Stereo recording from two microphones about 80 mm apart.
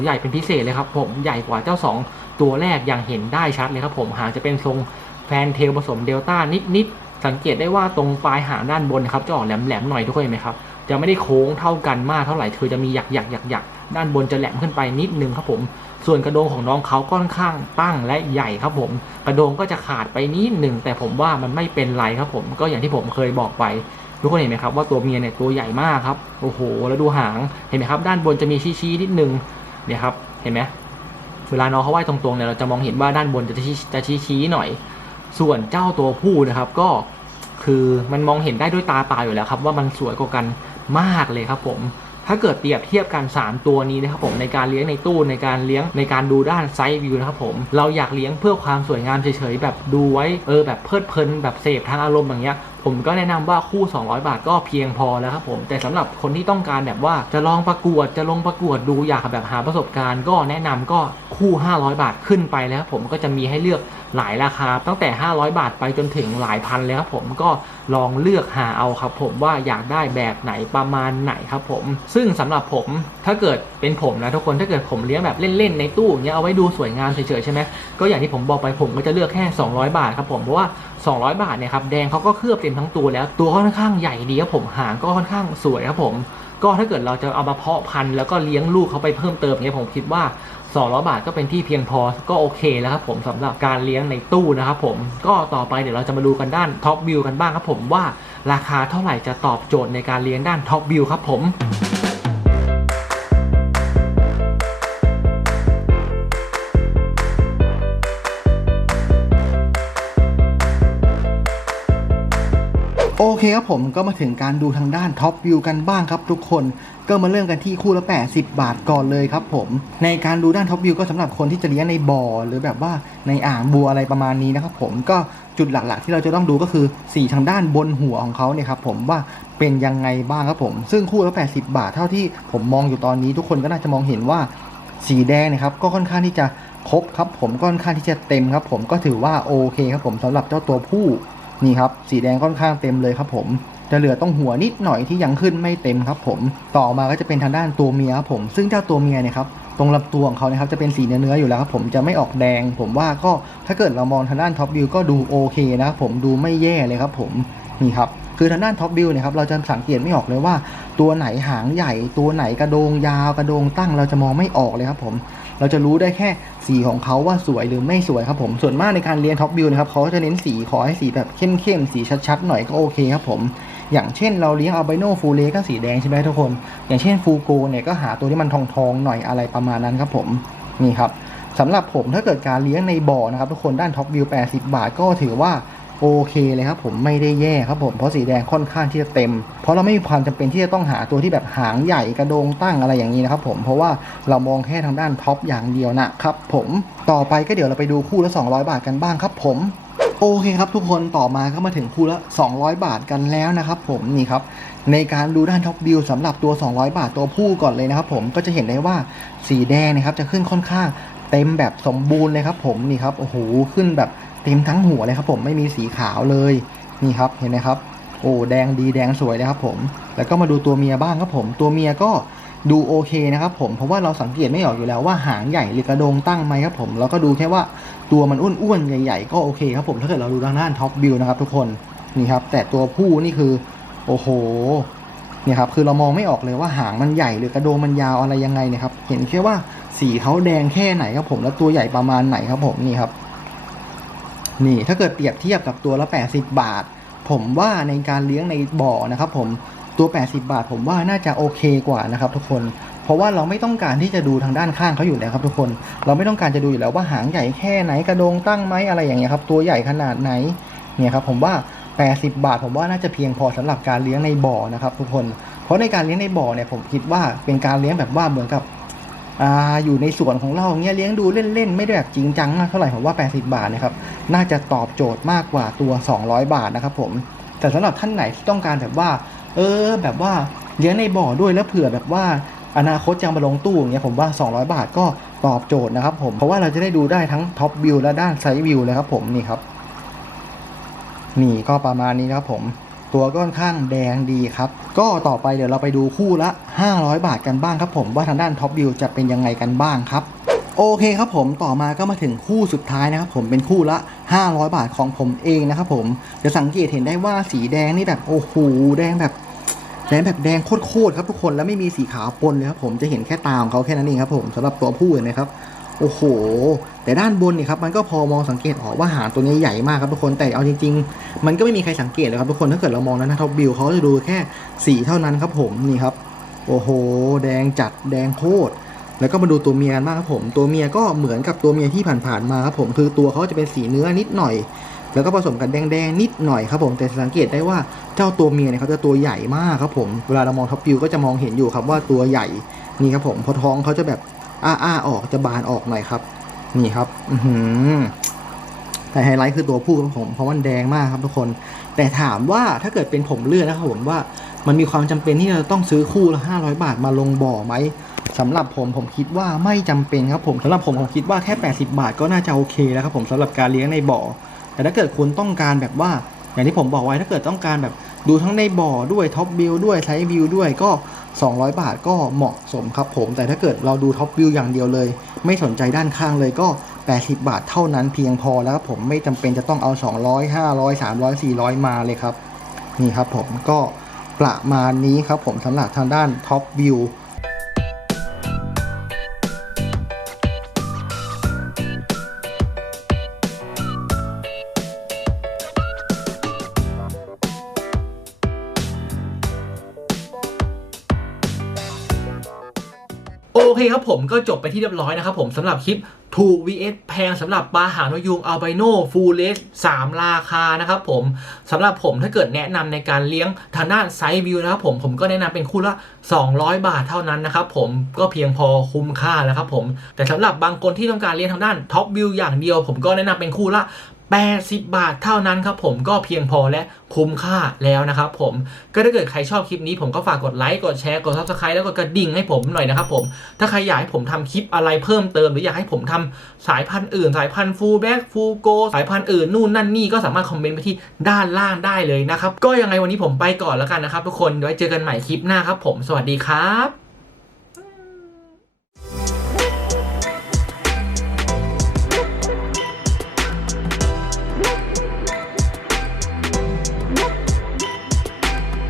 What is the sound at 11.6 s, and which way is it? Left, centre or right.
Speech, centre.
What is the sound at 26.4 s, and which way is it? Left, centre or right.
Speech, left.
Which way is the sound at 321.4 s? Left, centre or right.
Left.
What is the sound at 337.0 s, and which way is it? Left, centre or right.
Speech, centre.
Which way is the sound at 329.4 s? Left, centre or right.
Centre.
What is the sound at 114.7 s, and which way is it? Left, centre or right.
Speech, left.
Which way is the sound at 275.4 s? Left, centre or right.
Left.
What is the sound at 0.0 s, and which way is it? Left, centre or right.
Speech, centre.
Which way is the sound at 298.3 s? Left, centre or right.
Left.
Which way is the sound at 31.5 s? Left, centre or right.
Centre.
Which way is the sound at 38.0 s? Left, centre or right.
Centre.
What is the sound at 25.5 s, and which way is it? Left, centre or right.
A man's voice, centre.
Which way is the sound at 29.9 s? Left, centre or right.
Centre.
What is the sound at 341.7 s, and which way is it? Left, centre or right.
Speech, centre.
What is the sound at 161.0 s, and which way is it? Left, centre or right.
Speech, left.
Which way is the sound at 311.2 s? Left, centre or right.
Centre.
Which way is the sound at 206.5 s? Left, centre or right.
Left.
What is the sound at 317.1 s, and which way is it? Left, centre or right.
A man's voice, centre.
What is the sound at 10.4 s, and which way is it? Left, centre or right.
Speech, centre.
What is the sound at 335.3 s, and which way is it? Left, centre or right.
Speech, centre.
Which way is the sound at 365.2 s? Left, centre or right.
Centre.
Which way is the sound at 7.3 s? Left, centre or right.
Centre.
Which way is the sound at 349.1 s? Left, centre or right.
Centre.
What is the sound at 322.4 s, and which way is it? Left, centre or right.
Speech, centre.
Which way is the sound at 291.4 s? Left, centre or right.
Left.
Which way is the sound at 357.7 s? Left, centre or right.
Centre.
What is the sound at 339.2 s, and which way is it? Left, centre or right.
Speech, centre.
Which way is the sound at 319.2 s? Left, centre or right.
Centre.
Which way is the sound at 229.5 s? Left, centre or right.
Left.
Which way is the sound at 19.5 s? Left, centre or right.
Centre.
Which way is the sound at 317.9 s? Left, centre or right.
Centre.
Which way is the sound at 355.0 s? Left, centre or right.
Centre.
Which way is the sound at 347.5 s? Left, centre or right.
Left.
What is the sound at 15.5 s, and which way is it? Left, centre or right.
Speech, left.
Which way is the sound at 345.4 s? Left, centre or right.
Centre.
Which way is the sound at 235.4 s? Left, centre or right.
Left.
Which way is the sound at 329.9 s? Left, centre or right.
Centre.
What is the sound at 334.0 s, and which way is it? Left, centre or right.
Speech, centre.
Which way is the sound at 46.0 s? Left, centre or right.
Centre.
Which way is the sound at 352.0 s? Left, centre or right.
Centre.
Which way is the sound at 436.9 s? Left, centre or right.
Centre.